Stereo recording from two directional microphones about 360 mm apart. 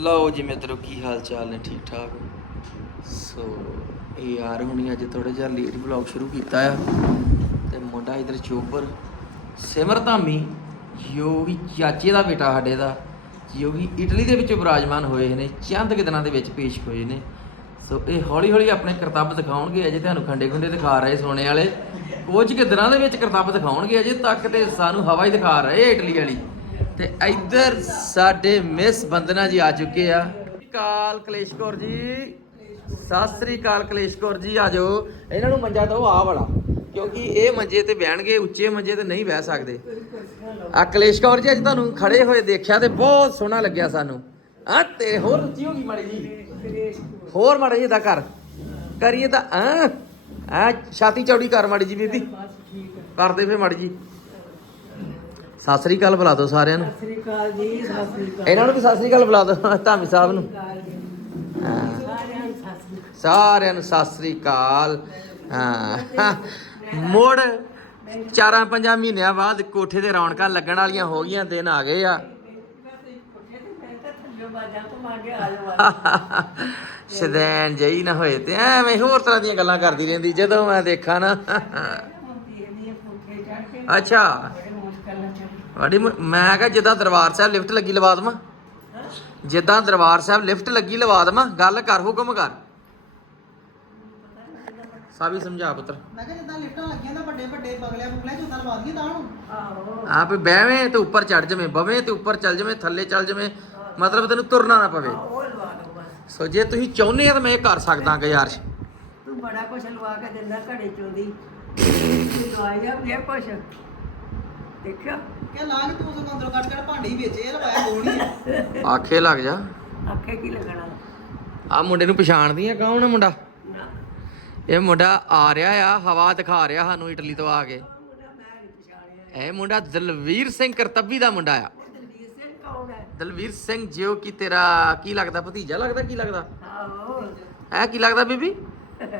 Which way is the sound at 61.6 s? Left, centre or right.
Centre.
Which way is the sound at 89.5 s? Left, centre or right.
Centre.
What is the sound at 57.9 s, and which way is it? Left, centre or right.
Speech, centre.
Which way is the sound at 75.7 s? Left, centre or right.
Centre.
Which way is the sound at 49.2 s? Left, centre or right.
Centre.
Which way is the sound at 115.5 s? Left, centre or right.
Right.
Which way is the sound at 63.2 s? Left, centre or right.
Centre.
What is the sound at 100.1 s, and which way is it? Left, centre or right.
A man's voice, centre.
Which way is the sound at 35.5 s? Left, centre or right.
Centre.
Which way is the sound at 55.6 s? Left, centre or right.
Centre.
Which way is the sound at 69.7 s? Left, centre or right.
Centre.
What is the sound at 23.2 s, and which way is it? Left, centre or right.
A man's voice, centre.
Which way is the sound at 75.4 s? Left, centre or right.
Centre.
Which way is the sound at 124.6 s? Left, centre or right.
Right.